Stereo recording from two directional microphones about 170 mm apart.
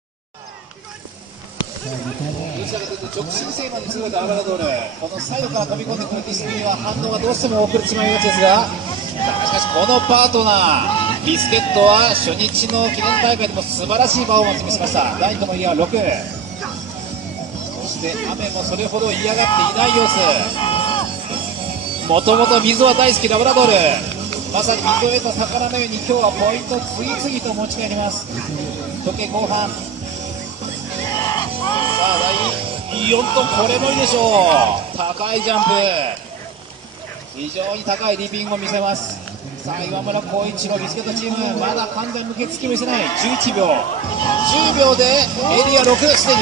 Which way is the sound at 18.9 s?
40° right (ahead or behind).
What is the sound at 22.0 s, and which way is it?
Speech, 35° right (ahead or behind).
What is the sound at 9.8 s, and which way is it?
Speech, 35° right (ahead or behind).